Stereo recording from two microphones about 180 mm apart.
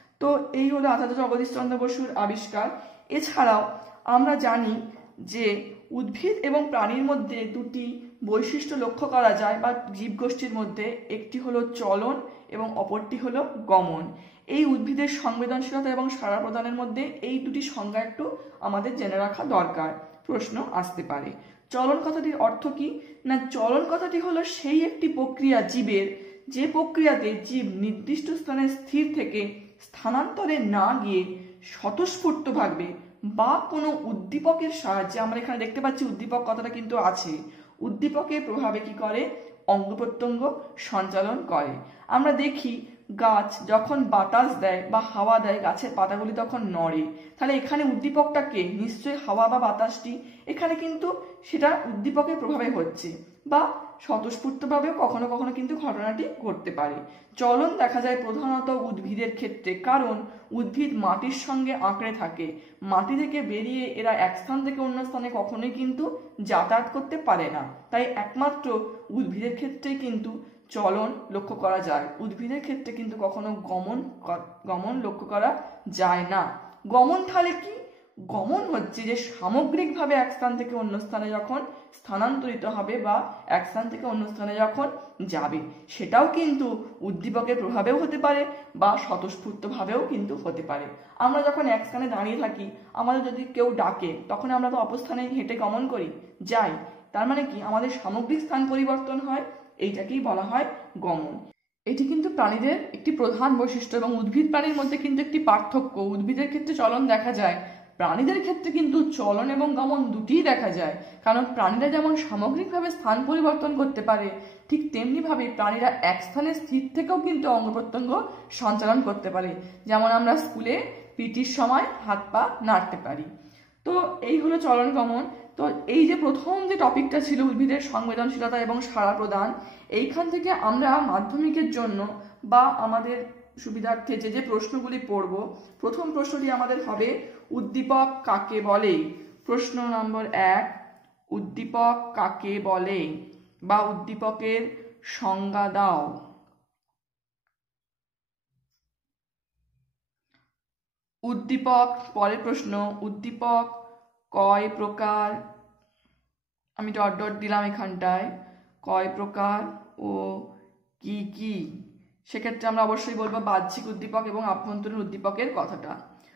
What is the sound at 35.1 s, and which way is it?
A woman's voice, 5° right (ahead or behind).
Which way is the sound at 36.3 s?
5° left (ahead or behind).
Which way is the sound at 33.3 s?
10° right (ahead or behind).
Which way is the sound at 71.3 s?
5° left (ahead or behind).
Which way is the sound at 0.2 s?
15° right (ahead or behind).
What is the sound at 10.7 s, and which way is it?
Speech, 10° right (ahead or behind).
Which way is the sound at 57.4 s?
Centre (ahead or behind).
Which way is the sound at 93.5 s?
10° right (ahead or behind).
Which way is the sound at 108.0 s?
10° right (ahead or behind).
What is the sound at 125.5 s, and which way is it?
A woman's voice, 10° right (ahead or behind).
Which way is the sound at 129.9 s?
20° right (ahead or behind).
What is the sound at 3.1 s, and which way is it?
A woman's voice, 10° right (ahead or behind).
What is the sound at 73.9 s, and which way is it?
A woman's voice, centre (ahead or behind).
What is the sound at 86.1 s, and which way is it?
Speech, centre (ahead or behind).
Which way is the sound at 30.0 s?
5° left (ahead or behind).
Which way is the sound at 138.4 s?
15° right (ahead or behind).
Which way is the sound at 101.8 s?
15° right (ahead or behind).